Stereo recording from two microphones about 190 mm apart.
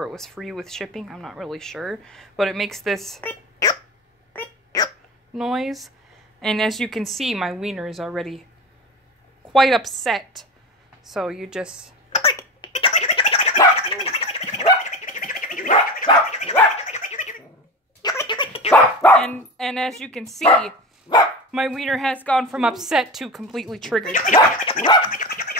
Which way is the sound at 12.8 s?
35° left (ahead or behind).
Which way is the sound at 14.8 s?
40° left (ahead or behind).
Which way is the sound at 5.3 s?
Centre (ahead or behind).